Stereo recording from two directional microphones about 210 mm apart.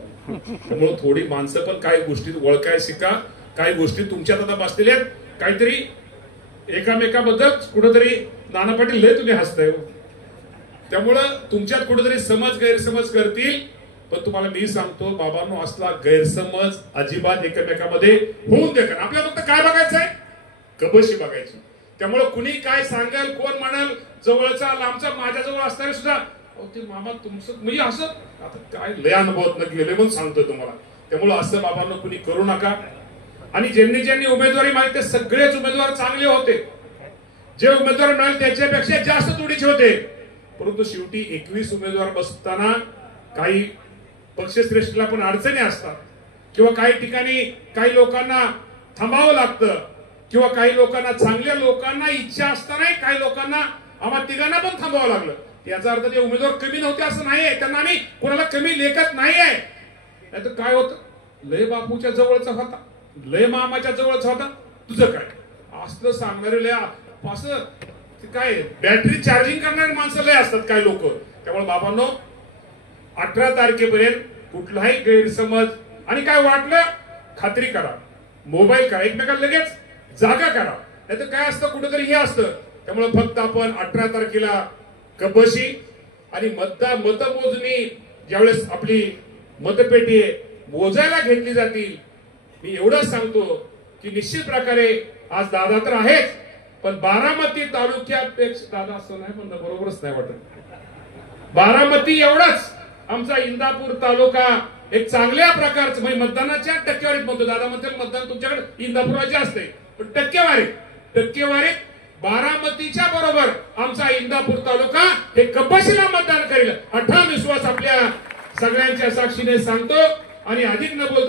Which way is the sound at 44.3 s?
50° left (ahead or behind).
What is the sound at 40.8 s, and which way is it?
A man's voice, 50° left (ahead or behind).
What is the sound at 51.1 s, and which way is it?
A man's voice, 50° left (ahead or behind).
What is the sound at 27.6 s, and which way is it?
A man's voice, 50° left (ahead or behind).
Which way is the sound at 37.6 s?
50° left (ahead or behind).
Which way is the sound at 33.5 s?
50° left (ahead or behind).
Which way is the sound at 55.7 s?
50° left (ahead or behind).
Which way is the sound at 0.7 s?
55° left (ahead or behind).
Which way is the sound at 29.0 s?
50° left (ahead or behind).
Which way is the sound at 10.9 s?
55° left (ahead or behind).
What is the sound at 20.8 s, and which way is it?
A man's voice, 45° left (ahead or behind).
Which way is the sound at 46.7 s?
50° left (ahead or behind).